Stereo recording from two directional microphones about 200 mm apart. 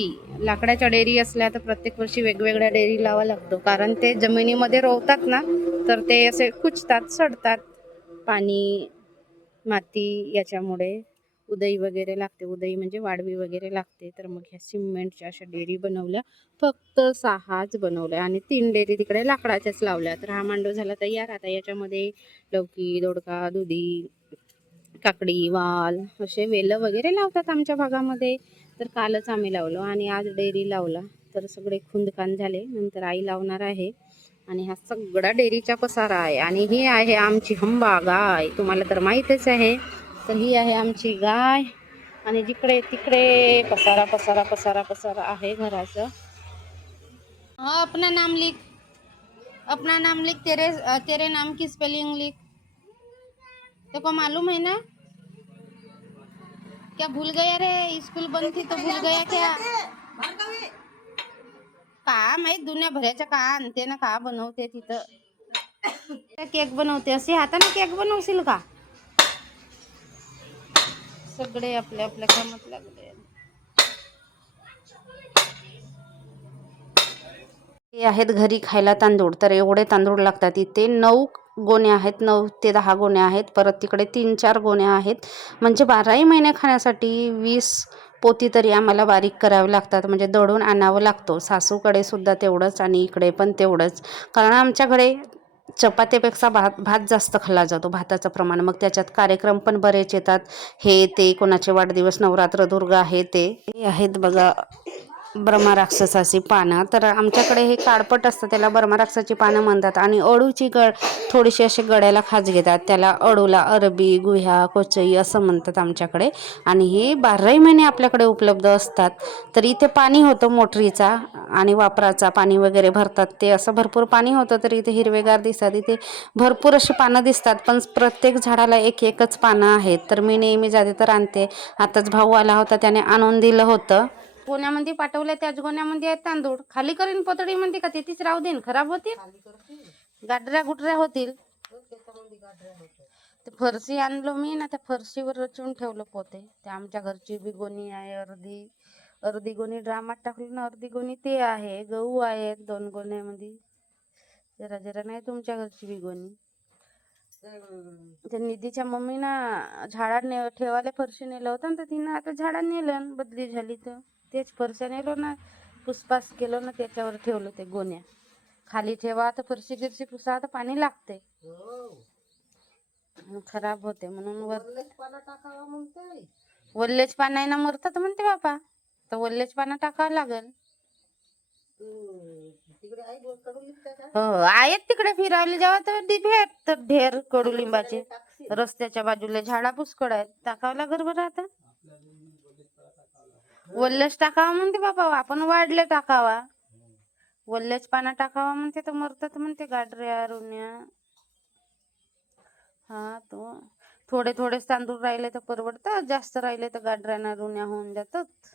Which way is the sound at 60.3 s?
35° right (ahead or behind).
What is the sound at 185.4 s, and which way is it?
A woman's voice, 15° right (ahead or behind).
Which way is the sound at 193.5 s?
5° right (ahead or behind).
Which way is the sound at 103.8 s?
40° right (ahead or behind).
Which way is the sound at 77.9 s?
20° right (ahead or behind).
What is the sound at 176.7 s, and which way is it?
A woman's voice, 5° right (ahead or behind).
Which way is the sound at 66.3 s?
10° right (ahead or behind).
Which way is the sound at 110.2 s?
30° right (ahead or behind).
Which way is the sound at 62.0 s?
20° left (ahead or behind).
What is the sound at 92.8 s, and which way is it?
Speech, 20° right (ahead or behind).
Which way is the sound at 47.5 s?
20° left (ahead or behind).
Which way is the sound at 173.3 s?
10° right (ahead or behind).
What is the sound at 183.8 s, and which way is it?
Speech, 10° right (ahead or behind).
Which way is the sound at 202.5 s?
10° right (ahead or behind).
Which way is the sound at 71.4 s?
Centre (ahead or behind).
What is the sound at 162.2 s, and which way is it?
Speech, 10° right (ahead or behind).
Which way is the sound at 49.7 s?
20° left (ahead or behind).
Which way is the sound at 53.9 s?
20° left (ahead or behind).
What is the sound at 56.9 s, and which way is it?
A woman's voice, 20° left (ahead or behind).